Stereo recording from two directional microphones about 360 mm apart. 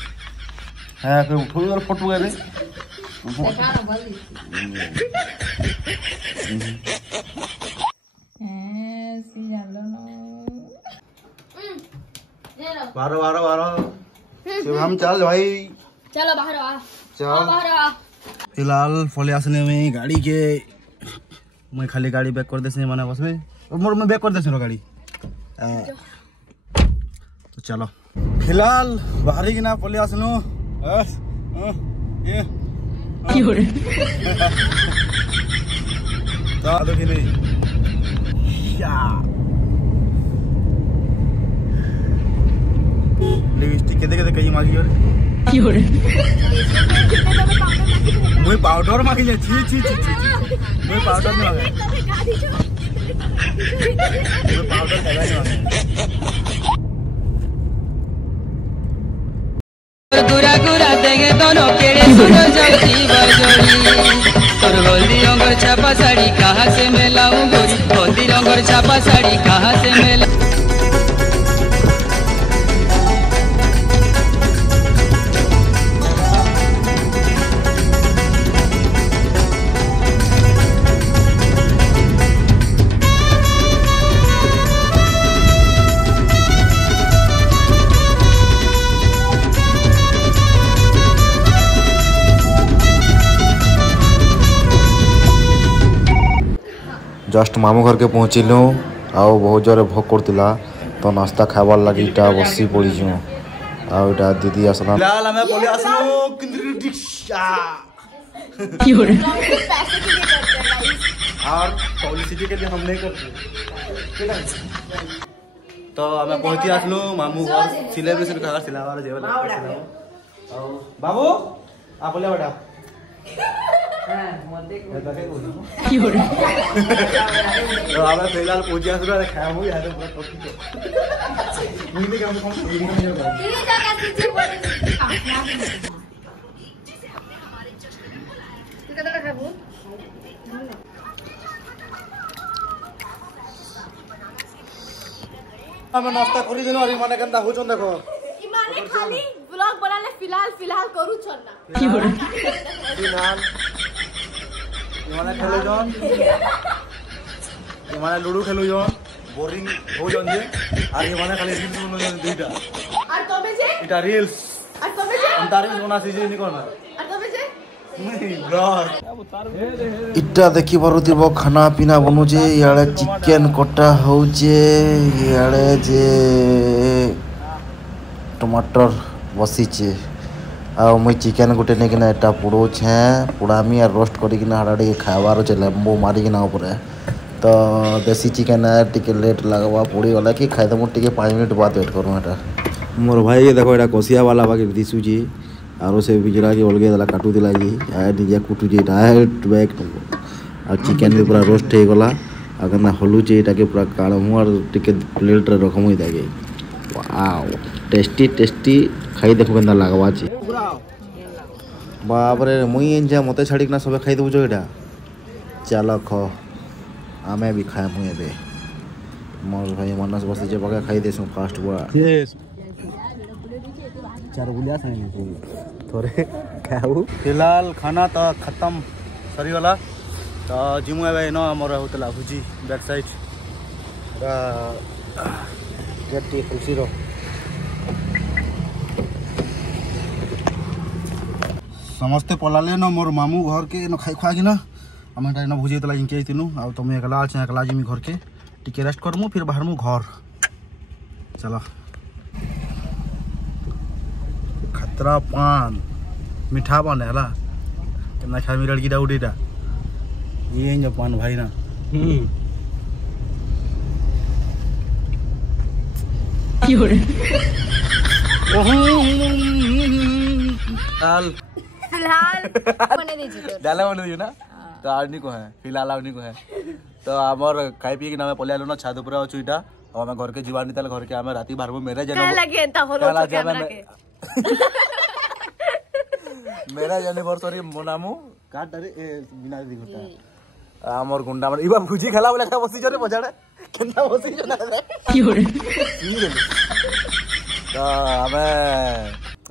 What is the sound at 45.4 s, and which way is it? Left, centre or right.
A man's voice, centre.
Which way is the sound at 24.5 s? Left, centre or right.
Centre.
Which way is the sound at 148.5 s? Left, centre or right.
Centre.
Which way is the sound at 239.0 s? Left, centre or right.
Right.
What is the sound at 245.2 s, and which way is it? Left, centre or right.
A man's voice, centre.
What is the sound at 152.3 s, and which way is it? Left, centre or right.
Snicker, centre.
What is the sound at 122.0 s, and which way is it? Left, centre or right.
Speech, centre.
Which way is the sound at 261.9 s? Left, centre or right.
Centre.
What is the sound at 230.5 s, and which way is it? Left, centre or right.
Speech, centre.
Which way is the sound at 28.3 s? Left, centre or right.
Centre.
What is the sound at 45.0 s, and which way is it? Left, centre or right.
Speech, left.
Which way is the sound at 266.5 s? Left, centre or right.
Centre.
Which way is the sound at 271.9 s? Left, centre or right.
Centre.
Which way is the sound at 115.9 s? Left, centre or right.
Centre.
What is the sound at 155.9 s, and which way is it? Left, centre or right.
A man's voice, centre.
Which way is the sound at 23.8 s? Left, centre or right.
Centre.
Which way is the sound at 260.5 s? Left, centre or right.
Centre.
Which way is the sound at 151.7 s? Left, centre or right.
Centre.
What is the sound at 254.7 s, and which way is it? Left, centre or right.
A woman's voice, centre.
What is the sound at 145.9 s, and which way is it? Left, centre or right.
A man's voice, centre.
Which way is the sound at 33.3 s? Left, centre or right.
Centre.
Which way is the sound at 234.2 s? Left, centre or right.
Centre.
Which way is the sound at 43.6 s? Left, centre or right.
Centre.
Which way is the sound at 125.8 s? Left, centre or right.
Centre.